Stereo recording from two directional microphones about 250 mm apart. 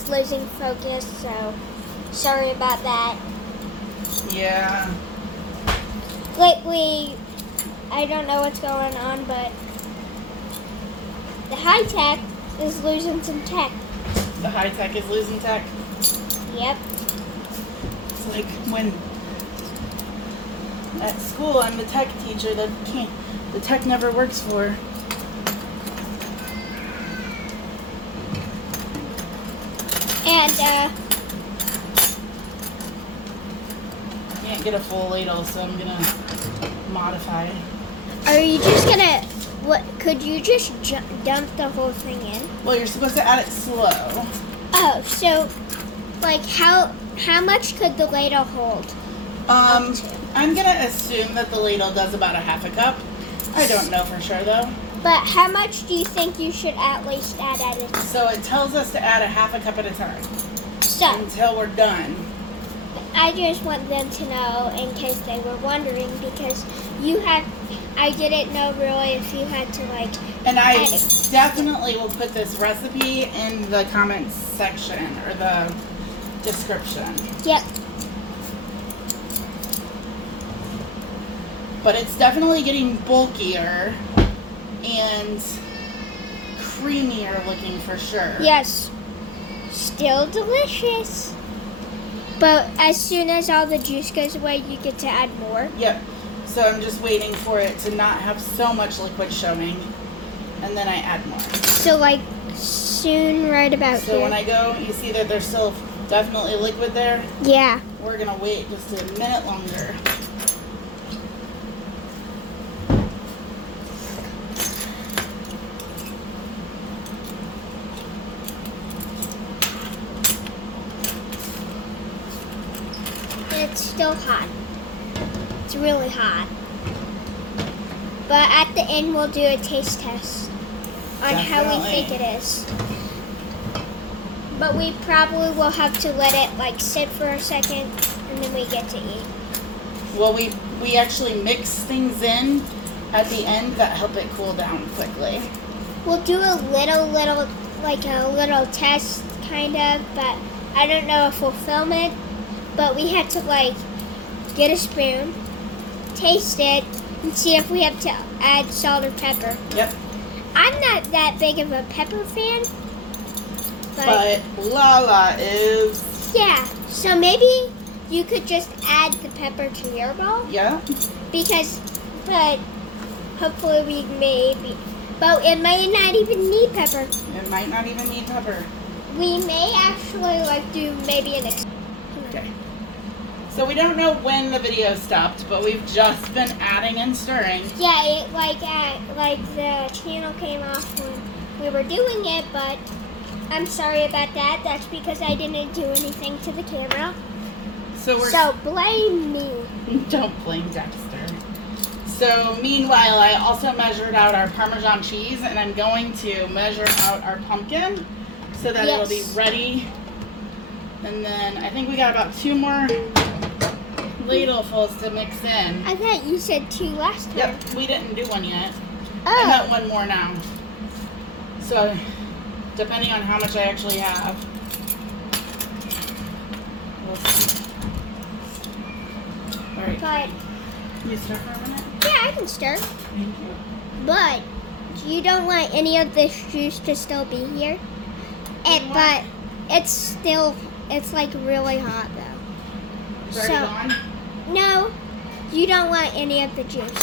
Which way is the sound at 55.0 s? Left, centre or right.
Centre.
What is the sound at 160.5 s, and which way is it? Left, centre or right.
A woman's voice, left.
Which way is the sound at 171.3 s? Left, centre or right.
Left.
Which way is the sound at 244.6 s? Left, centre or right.
Left.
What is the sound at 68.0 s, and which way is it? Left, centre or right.
A child's voice, left.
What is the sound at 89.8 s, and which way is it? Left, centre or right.
Speech, left.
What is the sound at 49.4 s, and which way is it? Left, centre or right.
A woman's voice, left.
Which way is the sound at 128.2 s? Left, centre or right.
Left.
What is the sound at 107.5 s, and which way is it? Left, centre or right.
Speech, left.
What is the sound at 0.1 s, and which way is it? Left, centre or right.
Child singing, centre.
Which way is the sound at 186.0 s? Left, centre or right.
Left.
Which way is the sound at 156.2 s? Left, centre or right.
Left.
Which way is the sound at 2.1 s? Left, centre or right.
Centre.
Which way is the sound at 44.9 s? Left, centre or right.
Left.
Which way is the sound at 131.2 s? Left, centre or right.
Left.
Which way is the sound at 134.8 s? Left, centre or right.
Left.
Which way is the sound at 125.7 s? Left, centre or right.
Left.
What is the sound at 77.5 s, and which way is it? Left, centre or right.
A woman's voice, left.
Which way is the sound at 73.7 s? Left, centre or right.
Left.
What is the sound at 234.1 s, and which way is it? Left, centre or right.
A child's voice, left.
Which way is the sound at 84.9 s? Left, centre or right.
Left.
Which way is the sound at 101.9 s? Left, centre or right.
Left.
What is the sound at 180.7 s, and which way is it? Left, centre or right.
Speech, left.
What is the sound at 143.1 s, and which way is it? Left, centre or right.
A woman's voice, left.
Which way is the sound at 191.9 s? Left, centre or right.
Left.